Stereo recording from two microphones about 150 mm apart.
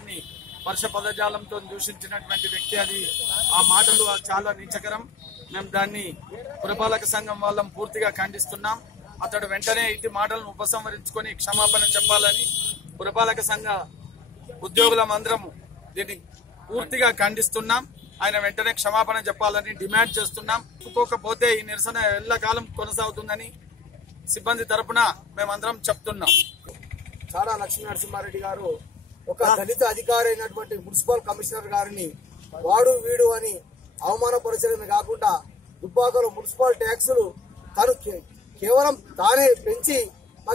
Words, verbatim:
వర్ష పదజాలంతో దూషించినటువంటి వ్యక్తి. అది ఆ మాటలు చాలా నీచకరం. మేము దాన్ని పురపాలక సంఘం వాళ్ళం పూర్తిగా ఖండిస్తున్నాం. అతడు వెంటనే ఇటు మాటలను ఉపసంహరించుకొని క్షమాపణ చెప్పాలని పురపాలక సంఘ ఉద్యోగులం అందరము దీన్ని పూర్తిగా ఖండిస్తున్నాం. ఆయన వెంటనే క్షమాపణ చెప్పాలని డిమాండ్ చేస్తున్నాం. ఒప్పుకోకపోతే ఈ నిరసన ఎల్లకాలం కొనసాగుతుందని సిబ్బంది తరపున మేమందరం చెప్తున్నాం. చాడా లక్ష్మీ నరసింహారెడ్డి గారు ఒక దళిత అధికారి అయినటువంటి మున్సిపల్ కమిషనర్ గారిని వాడు వీడు అని అవమానపరచడమే కాకుండా దుబ్బాకలో మున్సిపల్ ట్యాక్సులు తను కేవలం తానే పెంచి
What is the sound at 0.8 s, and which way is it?
A man's voice, 5° right (ahead or behind).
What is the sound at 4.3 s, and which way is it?
A man's voice, 5° right (ahead or behind).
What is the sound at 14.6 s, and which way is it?
A man's voice, centre (ahead or behind).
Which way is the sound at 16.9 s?
Centre (ahead or behind).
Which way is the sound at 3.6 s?
25° right (ahead or behind).